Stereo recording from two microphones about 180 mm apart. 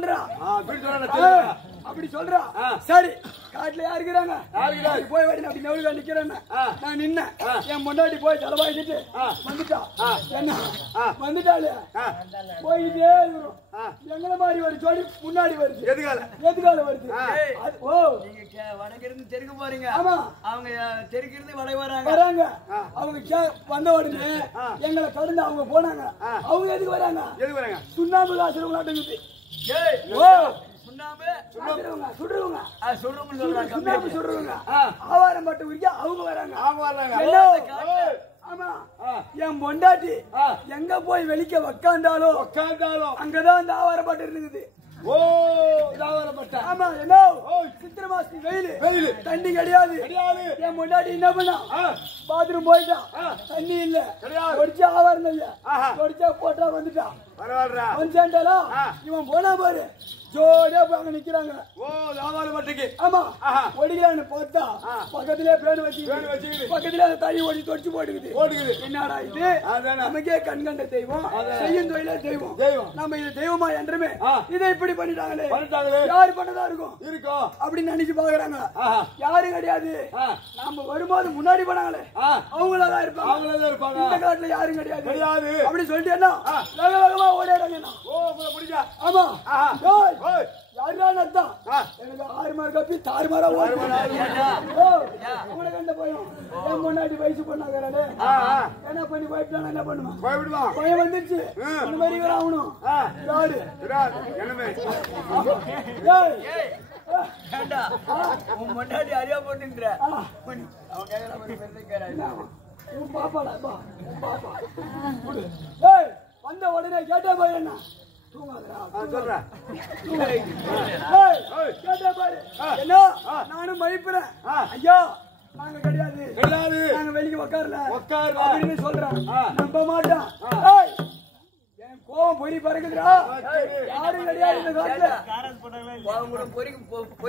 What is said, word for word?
அப்படி சொல்றா சரி காட்டுல யாரு இருக்கிறாங்க போய் வாடி அப்படி நெவுல நிக்கிறேன் நான் நின்ன என் முன்னாடி போய் தலைவாயிட்டு வந்துட்டா என்ன வந்துட்டாளே போயிட்டே இருக்கிறோம் எங்களை மாதிரி ஒரு ஜோடி முன்னாடி வருது எதுகால எதுகால வருது ஓ நீங்க வடக்கு இருந்து தெற்கு போறீங்க ஆமா அவங்க தெற்கு இருந்து வடை வராங்க வராங்க அவங்க வந்த உடனே எங்களை கடந்து அவங்க போனாங்க அவங்க எதுக்கு வராங்க எதுக்கு வராங்க சுண்ணாம்பு ஆசிரமம் ஏய் ஓ சுண்ணாம்பு சுடுறவங்க சுடுறவங்க ஆ சுடுறவங்க சொல்றாங்க சுண்ணாம்பு சுடுறவங்க ஆவாரம் பட்டு உரிக்க அவங்க வராங்க அவங்க வராங்க ஆமா என் பொண்டாட்டி எங்க போய் வெளிக்க உட்கார்ந்தாலும் உட்கார்ந்தாலும் அங்கதான் அந்த ஆவாரம் பட்டு இருந்தது ஓ ஆவாரம் பட்டு ஆமா என்ன சித்திரை மாசம் வெயில் வெயில் தண்ணி கிடையாது கிடையாது என் பொண்டாட்டி என்ன பண்ணா பாத்ரூம் போயிட்டா தண்ணி இல்ல கிடையாது ஒடிச்ச ஆவாரம் இல்ல ஒடிச்ச போட்டா வந்துட்டா பரவாயில்லை வந்துட்டாலா இவன் போனா பாரு ஜோடியா போய் அங்க நிக்கிறாங்க ஓ ஆவாரம் பட்டுக்கு ஆமா ஒடிக்கிறான்னு பார்த்தா பக்கத்திலே பேடு வச்சு பேடு வச்சு பக்கத்திலே அந்த தண்ணி ஓடி தொடிச்சு போட்டுக்குது போட்டுக்குது என்னடா இது நமக்கே கண் கண்ட தெய்வம் செய்யும் தொழிலே தெய்வம் தெய்வம் நம்ம இது தெய்வமா என்றுமே இதை இப்படி பண்ணிட்டாங்களே பண்ணிட்டாங்களே யாரு பண்ணதா இருக்கும் இருக்கும் அப்படின்னு நினைச்சு பாக்குறாங்க யாரும் கிடையாது நாம வரும்போது முன்னாடி போனாங்களே அவங்களதான் இருப்பாங்க அவங்களதான் இருப்பாங்க இந்த காட்டுல யாரும் கிடையாது கிடையாது அப்படி சொல்லிட்டு என்ன வேக வேகமா ஓடிடுறாங்க ஓ புடிச்சா ஆமா ஓய் யாரா நத்தா எனக்கு ஆறு மார்க் கப்பி தாறு மாரா ஓடு ஓ உனக்கு என்ன பயம் என் முன்னாடி வயசு பண்ணாங்கறானே என்ன பண்ணி போய்ட்டானே என்ன பண்ணுமா போய் விடுவா போய் வந்துச்சு அந்த மாதிரி வர ஆவணும் யாரு என்னமே ஏய் ஏண்டா உன் முன்னாடி அரியா போட்டுங்கற அவன் கேக்குற மாதிரி பேசிக்கறானே உன் பாப்பாடா பா பாப்பா ஏய் வந்த உடனே கேட்டா போய் என்ன நானும் மதிப்புறேன் ஐயா நாங்க கிடையாது கிடையாது நாங்க வெளியே உட்காரல உட்காரல அப்படின்னு சொல்றேன் நம்ப மாட்டான் என் கோவம் பொறி பறக்குதுடா யாரும் கிடையாது இந்த காட்டுல பொறி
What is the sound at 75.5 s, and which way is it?
A man's voice, 25° right (ahead or behind).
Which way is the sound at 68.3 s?
25° right (ahead or behind).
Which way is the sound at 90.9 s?
25° right (ahead or behind).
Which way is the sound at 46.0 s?
25° right (ahead or behind).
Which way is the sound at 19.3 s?
5° right (ahead or behind).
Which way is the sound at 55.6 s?
5° left (ahead or behind).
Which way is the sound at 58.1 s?
25° right (ahead or behind).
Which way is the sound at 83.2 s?
30° right (ahead or behind).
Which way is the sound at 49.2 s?
5° left (ahead or behind).